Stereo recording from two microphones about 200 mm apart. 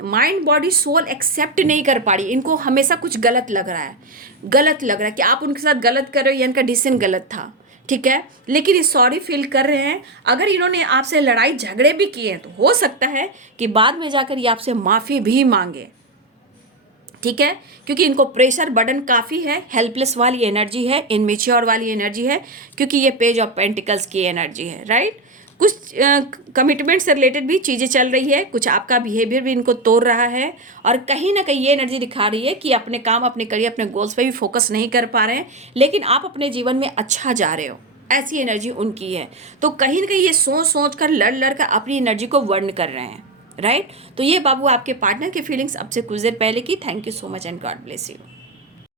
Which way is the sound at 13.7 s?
25° right (ahead or behind).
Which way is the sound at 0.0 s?
50° right (ahead or behind).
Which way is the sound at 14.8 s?
50° right (ahead or behind).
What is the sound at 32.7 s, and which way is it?
A woman's voice, 30° right (ahead or behind).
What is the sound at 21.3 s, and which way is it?
A woman's voice, 45° right (ahead or behind).